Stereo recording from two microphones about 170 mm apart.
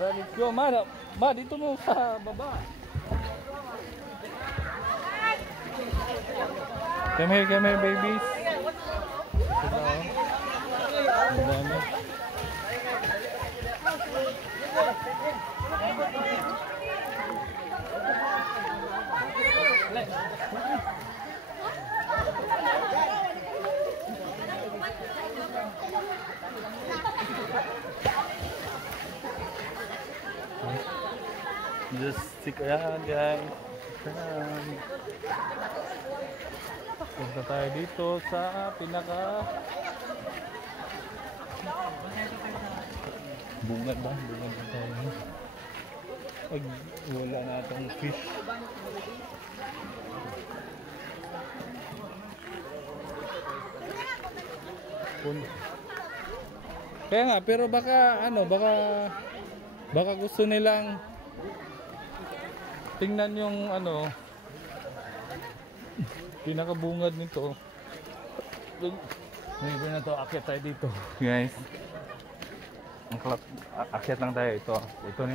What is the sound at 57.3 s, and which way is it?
Speech, 50° left (ahead or behind).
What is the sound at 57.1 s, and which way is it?
Speech, 35° left (ahead or behind).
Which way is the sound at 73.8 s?
Centre (ahead or behind).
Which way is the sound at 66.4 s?
25° left (ahead or behind).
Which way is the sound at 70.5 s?
30° left (ahead or behind).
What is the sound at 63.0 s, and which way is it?
Speech, 30° left (ahead or behind).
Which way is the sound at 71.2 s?
5° left (ahead or behind).